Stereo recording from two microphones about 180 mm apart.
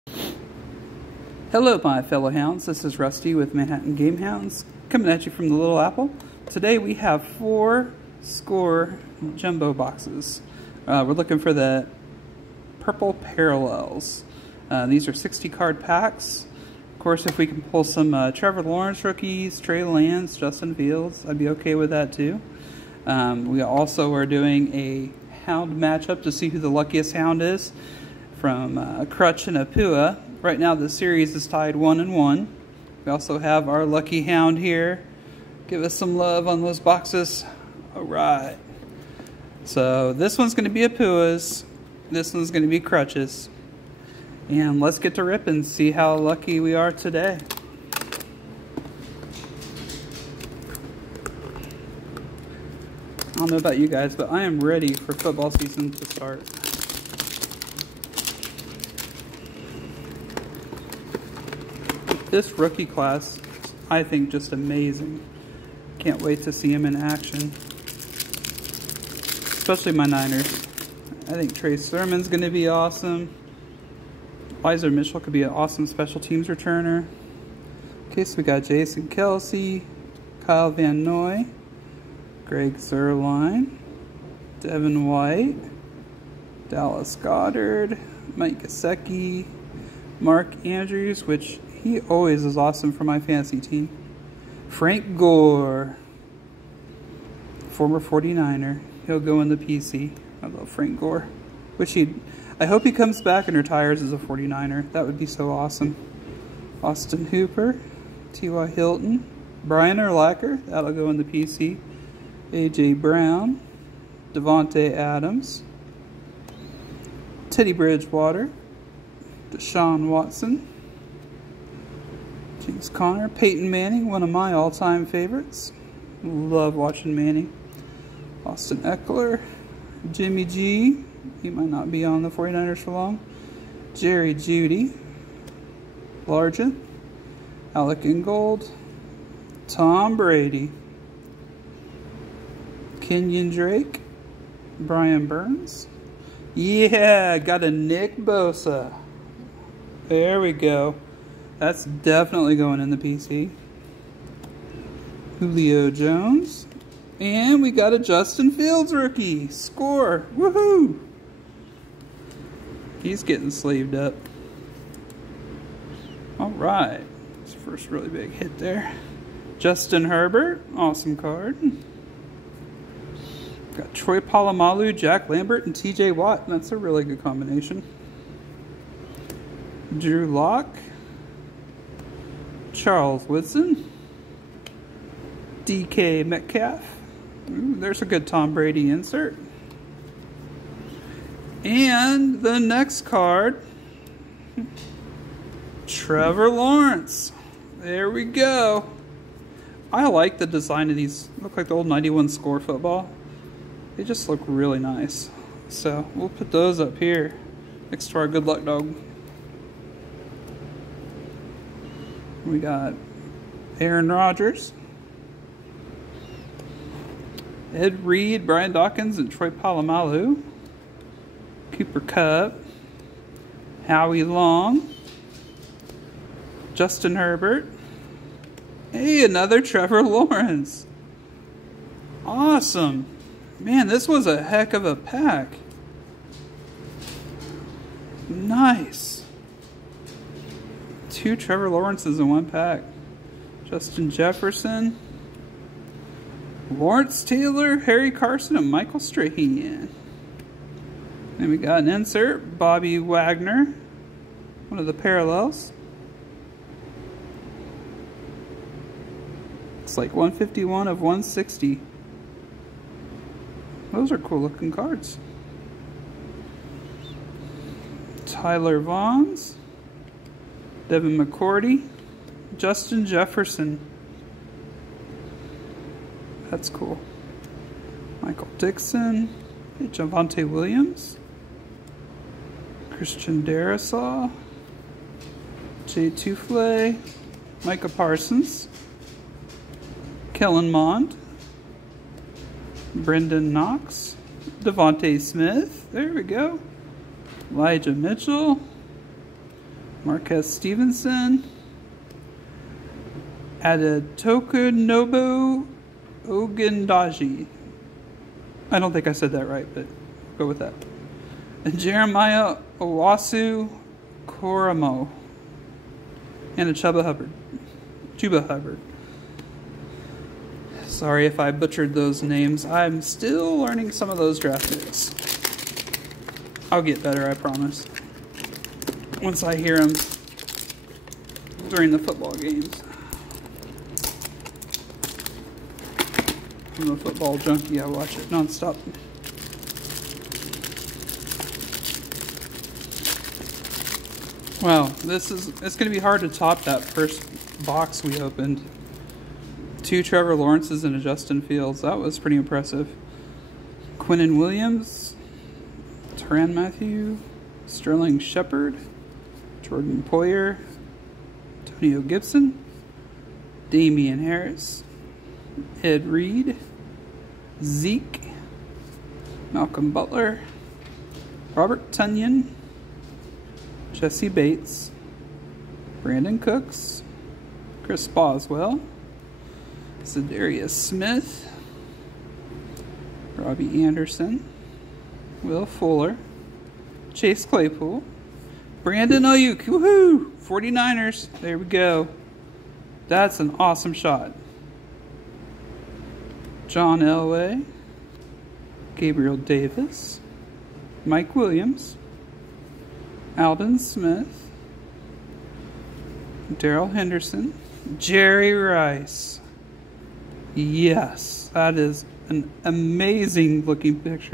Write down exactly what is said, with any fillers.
Hello my fellow hounds, this is Rusty with Manhattan Game Hounds, coming at you from the Little Apple. Today we have four score jumbo boxes. Uh, we're looking for the purple parallels. Uh, these are sixty card packs. Of course, if we can pull some uh, Trevor Lawrence rookies, Trey Lance, Justin Fields, I'd be okay with that too. Um, we also are doing a hound matchup to see who the luckiest hound is from uh, Crutch and Apua. Right now the series is tied one and one. We also have our lucky hound here. Give us some love on those boxes. Alright. So this one's going to be Apua's. This one's going to be Crutch's. And let's get to rip and see how lucky we are today. I don't know about you guys, but I am ready for football season to start. This rookie class, I think, just amazing. Can't wait to see him in action. Especially my Niners. I think Trey Sermon's going to be awesome. Liza Mitchell could be an awesome special teams returner. Okay, so we got Jason Kelce, Kyle Van Noy, Greg Zuerlein, Devin White, Dallas Goedert, Mike Gesicki, Mark Andrews, which he always is awesome for my fantasy team. Frank Gore, former forty-niner. He'll go in the P C. I love Frank Gore. Wish he'd, I hope he comes back and retires as a forty-niner. That would be so awesome. Austin Hooper, T Y Hilton, Brian Urlacher. That'll go in the P C. A J Brown, Devontae Adams, Teddy Bridgewater, Deshaun Watson, James Conner, Peyton Manning, one of my all-time favorites. Love watching Manning. Austin Eckler, Jimmy G. He might not be on the forty-niners for long. Jerry Jeudy, Largent, Alec Ingold, Tom Brady, Kenyon Drake, Brian Burns. Yeah, got a Nick Bosa. There we go. That's definitely going in the P C. Julio Jones. And we got a Justin Fields rookie. Score. Woohoo! He's getting sleeved up. Alright. His first really big hit there. Justin Herbert. Awesome card. Got Troy Polamalu, Jack Lambert, and T J Watt. That's a really good combination. Drew Lock. Charles Woodson, D K Metcalf. Ooh, there's a good Tom Brady insert. And the next card, Trevor Lawrence. There we go. I like the design of these. Look like the old ninety-one score football. They just look really nice. So we'll put those up here next to our good luck dog. We got Aaron Rodgers, Ed Reed, Brian Dawkins, and Troy Polamalu. Cooper Kupp, Howie Long, Justin Herbert. Hey, another Trevor Lawrence. Awesome. Man, this was a heck of a pack. Nice. Two Trevor Lawrences in one pack. Justin Jefferson, Lawrence Taylor, Harry Carson, and Michael Strahan. And we got an insert, Bobby Wagner, one of the parallels. It's like one fifty-one of one sixty. Those are cool looking cards. Tyler Vaughns, Devin McCourty, Justin Jefferson. That's cool. Michael Dixon, Javonte Williams, Christian Darrisaw, Jay Tufle, Micah Parsons, Kellen Mond, Brendan Knox, Devontae Smith, there we go, Elijah Mitchell, Marquez Stevenson, Adetokunbo Ogundaji. I don't think I said that right, but go with that. And Jeremiah Owasu Koramo. And a Chuba Hubbard. Chuba Hubbard. Sorry if I butchered those names. I'm still learning some of those draft picks. I'll get better, I promise. Once I hear them during the football games. I'm a football junkie. I watch it nonstop. Wow, this is, it's going to be hard to top that first box we opened. Two Trevor Lawrences and a Justin Fields. That was pretty impressive. Quinnen Williams, Tyrann Mathieu, Sterling Shepard, Jordan Poyer, Antonio Gibson, Damian Harris, Ed Reed, Zeke, Malcolm Butler, Robert Tonyan, Jesse Bates, Brandon Cooks, Chris Boswell, Za'Darius Smith, Robbie Anderson, Will Fuller, Chase Claypool, Brandon Ayuk, woohoo! forty-niners, there we go. That's an awesome shot. John Elway, Gabriel Davis, Mike Williams, Aldon Smith, Darrell Henderson, Jerry Rice. Yes, that is an amazing looking picture.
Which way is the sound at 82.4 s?
15° right (ahead or behind).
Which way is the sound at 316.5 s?
5° right (ahead or behind).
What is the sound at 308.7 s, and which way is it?
A man's voice, 10° right (ahead or behind).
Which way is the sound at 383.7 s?
10° right (ahead or behind).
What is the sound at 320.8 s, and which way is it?
A man's voice, 5° right (ahead or behind).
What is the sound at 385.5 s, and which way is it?
Speech, 5° right (ahead or behind).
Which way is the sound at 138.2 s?
15° right (ahead or behind).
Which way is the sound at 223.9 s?
10° right (ahead or behind).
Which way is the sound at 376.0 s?
10° right (ahead or behind).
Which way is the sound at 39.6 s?
Centre (ahead or behind).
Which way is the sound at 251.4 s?
10° right (ahead or behind).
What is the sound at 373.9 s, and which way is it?
Speech, 10° right (ahead or behind).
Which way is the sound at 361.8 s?
10° right (ahead or behind).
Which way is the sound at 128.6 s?
20° right (ahead or behind).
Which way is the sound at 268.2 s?
10° right (ahead or behind).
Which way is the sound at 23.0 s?
10° right (ahead or behind).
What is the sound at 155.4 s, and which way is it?
Speech, 20° right (ahead or behind).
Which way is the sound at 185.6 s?
10° right (ahead or behind).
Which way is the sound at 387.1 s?
5° right (ahead or behind).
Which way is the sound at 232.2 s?
10° right (ahead or behind).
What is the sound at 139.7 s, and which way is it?
Speech, 20° right (ahead or behind).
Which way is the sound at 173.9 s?
10° right (ahead or behind).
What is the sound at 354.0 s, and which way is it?
Speech, 10° right (ahead or behind).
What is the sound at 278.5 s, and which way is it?
Speech, 10° right (ahead or behind).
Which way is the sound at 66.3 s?
10° right (ahead or behind).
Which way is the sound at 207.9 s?
Centre (ahead or behind).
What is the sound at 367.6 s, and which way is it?
Speech, 10° right (ahead or behind).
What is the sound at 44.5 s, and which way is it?
Speech, 15° right (ahead or behind).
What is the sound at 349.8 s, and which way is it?
Speech, centre (ahead or behind).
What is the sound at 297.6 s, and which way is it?
Speech, 10° right (ahead or behind).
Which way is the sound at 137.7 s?
20° right (ahead or behind).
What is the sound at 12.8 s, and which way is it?
Speech, 15° right (ahead or behind).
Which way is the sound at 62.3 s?
10° right (ahead or behind).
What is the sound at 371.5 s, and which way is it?
Speech, 10° right (ahead or behind).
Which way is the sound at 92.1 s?
15° right (ahead or behind).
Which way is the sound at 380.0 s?
5° right (ahead or behind).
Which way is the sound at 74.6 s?
5° right (ahead or behind).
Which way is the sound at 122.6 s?
20° right (ahead or behind).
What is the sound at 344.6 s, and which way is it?
Speech, 5° right (ahead or behind).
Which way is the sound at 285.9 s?
5° right (ahead or behind).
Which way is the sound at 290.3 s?
10° right (ahead or behind).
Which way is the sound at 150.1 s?
30° right (ahead or behind).